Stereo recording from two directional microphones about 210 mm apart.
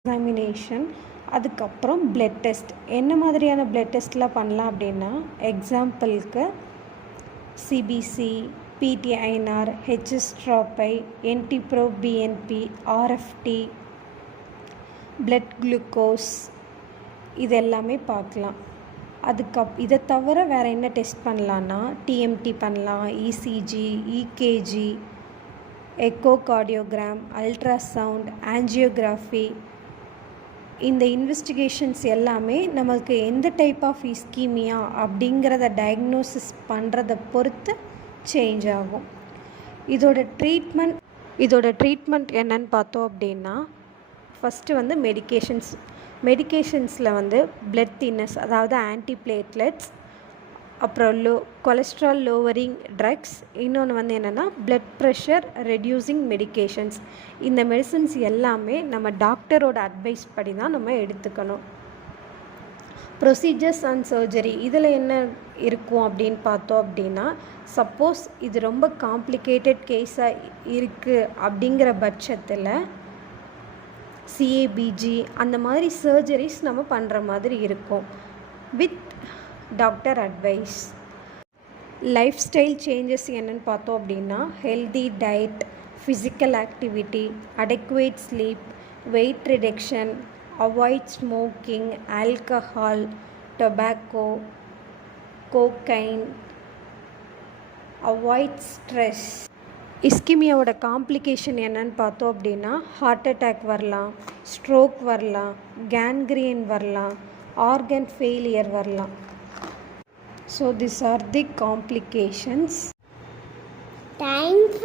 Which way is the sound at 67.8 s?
50° right (ahead or behind).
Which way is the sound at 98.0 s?
40° right (ahead or behind).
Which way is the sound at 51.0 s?
50° right (ahead or behind).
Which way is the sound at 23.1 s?
40° right (ahead or behind).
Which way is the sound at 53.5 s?
50° right (ahead or behind).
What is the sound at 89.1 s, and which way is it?
A woman's voice, 40° right (ahead or behind).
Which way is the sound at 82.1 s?
35° right (ahead or behind).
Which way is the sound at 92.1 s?
40° right (ahead or behind).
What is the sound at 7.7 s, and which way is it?
A woman's voice, 40° right (ahead or behind).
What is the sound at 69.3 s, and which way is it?
A woman's voice, 50° right (ahead or behind).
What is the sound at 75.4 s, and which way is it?
A woman's voice, 50° right (ahead or behind).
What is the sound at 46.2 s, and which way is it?
A woman's voice, 50° right (ahead or behind).